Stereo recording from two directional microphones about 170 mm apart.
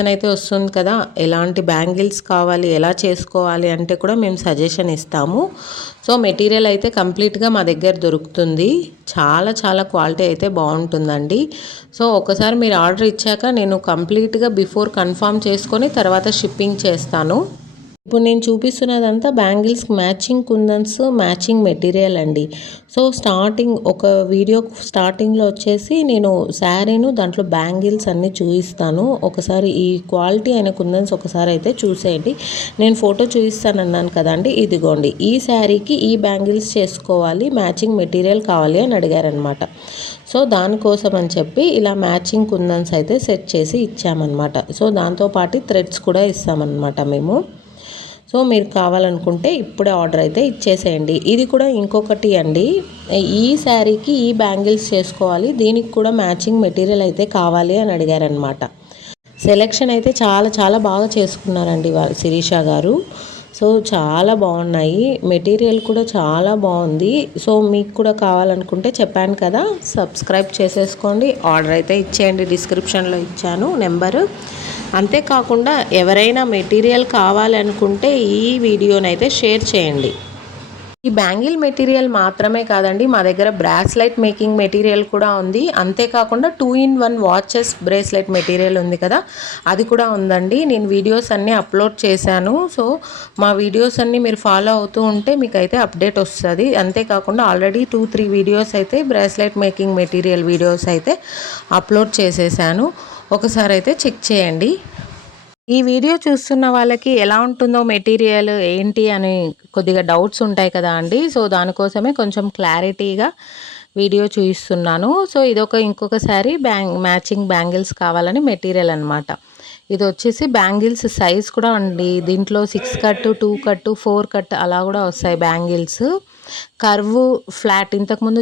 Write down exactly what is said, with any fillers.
అయితే వస్తుంది కదా, ఎలాంటి బ్యాంగిల్స్ కావాలి, ఎలా చేసుకోవాలి అంటే కూడా మేము సజెషన్ ఇస్తాము. సో మెటీరియల్ అయితే కంప్లీట్గా మా దగ్గర దొరుకుతుంది. చాలా చాలా క్వాలిటీ అయితే బాగుంటుందండి. సో ఒకసారి మీరు ఆర్డర్ ఇచ్చాక నేను కంప్లీట్గా బిఫోర్ కన్ఫర్మ్ చేసుకొని తర్వాత షిప్పింగ్ చేస్తాను. ఇప్పుడు నేను చూపిస్తున్నదంతా బ్యాంగిల్స్కి మ్యాచింగ్ కుందన్స్, మ్యాచింగ్ మెటీరియల్ అండి. సో స్టార్టింగ్ ఒక వీడియో స్టార్టింగ్లో వచ్చేసి నేను శారీను దాంట్లో బ్యాంగిల్స్ అన్నీ చూపిస్తాను. ఒకసారి ఈ క్వాలిటీ అయిన కుందన్స్ ఒకసారి అయితే చూసేయండి. నేను ఫోటో చూపిస్తాను అన్నాను కదండి, ఇదిగోండి ఈ శారీకి ఈ బ్యాంగిల్స్ చేసుకోవాలి, మ్యాచింగ్ మెటీరియల్ కావాలి అని అడిగారనమాట. సో దానికోసం అని చెప్పి ఇలా మ్యాచింగ్ కుందన్స్ అయితే సెట్ చేసి ఇచ్చామన్నమాట. సో దాంతోపాటు థ్రెడ్స్ కూడా ఇస్తామన్నమాట మేము. సో మీరు కావాలనుకుంటే ఇప్పుడే ఆర్డర్ అయితే ఇచ్చేసేయండి. ఇది కూడా ఇంకొకటి అండి, ఈ శారీకి ఈ బ్యాంగిల్స్ చేసుకోవాలి, దీనికి కూడా మ్యాచింగ్ మెటీరియల్ అయితే కావాలి అని అడిగారనమాట. సెలెక్షన్ అయితే చాలా చాలా బాగా చేసుకున్నారండి శిరీష గారు. సో చాలా బాగున్నాయి, మెటీరియల్ కూడా చాలా బాగుంది. సో మీకు కూడా కావాలనుకుంటే చెప్పాను కదా, సబ్స్క్రైబ్ చేసేసుకోండి, ఆర్డర్ అయితే ఇచ్చేయండి. డిస్క్రిప్షన్లో ఇచ్చాను నెంబరు. అంతేకాకుండా ఎవరైనా మెటీరియల్ కావాలనుకుంటే ఈ వీడియోనైతే షేర్ చేయండి. ఈ బ్యాంగిల్ మెటీరియల్ మాత్రమే కాదండి, మా దగ్గర బ్రాస్లెట్ మేకింగ్ మెటీరియల్ కూడా ఉంది. అంతేకాకుండా two in one watches bracelet material ఉంది కదా, అది కూడా ఉందండి. నేను వీడియోస్ అన్నీ అప్లోడ్ చేశాను. సో మా వీడియోస్ అన్నీ మీరు ఫాలో అవుతూ ఉంటే మీకు అయితే అప్డేట్ వస్తుంది. అంతేకాకుండా ఆల్రెడీ టూ త్రీ వీడియోస్ అయితే బ్రాస్లెట్ మేకింగ్ మెటీరియల్ వీడియోస్ అయితే అప్లోడ్ చేసేసాను. ఒకసారి అయితే చెక్ చేయండి. ఈ వీడియో చూస్తున్న వాళ్ళకి ఎలా ఉంటుందో మెటీరియల్ ఏంటి అని కొద్దిగా డౌట్స్ ఉంటాయి కదా అండి. సో దానికోసమే కొంచెం క్లారిటీగా వీడియో చూపిస్తున్నాను. సో ఇదొక ఇంకొకసారి బ్యాంగ్ మ్యాచింగ్ బ్యాంగిల్స్ కావాలని మెటీరియల్ అనమాట. ఇది వచ్చేసి బ్యాంగిల్స్ సైజ్ కూడా అండి, దీంట్లో six cut, two cut, four cut అలా కూడా వస్తాయి బ్యాంగిల్స్. కర్వ్, ఫ్లాట్ ఇంతకుముందు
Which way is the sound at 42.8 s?
25° left (ahead or behind).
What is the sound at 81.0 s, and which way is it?
Speech, 55° left (ahead or behind).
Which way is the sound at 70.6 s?
30° left (ahead or behind).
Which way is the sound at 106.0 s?
20° left (ahead or behind).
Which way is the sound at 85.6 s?
35° left (ahead or behind).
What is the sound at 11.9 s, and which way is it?
Speech, 25° left (ahead or behind).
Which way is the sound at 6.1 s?
30° left (ahead or behind).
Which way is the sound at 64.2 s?
40° left (ahead or behind).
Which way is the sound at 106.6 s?
40° left (ahead or behind).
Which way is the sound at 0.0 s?
35° left (ahead or behind).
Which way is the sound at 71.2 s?
45° left (ahead or behind).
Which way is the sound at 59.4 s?
40° left (ahead or behind).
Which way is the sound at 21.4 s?
35° left (ahead or behind).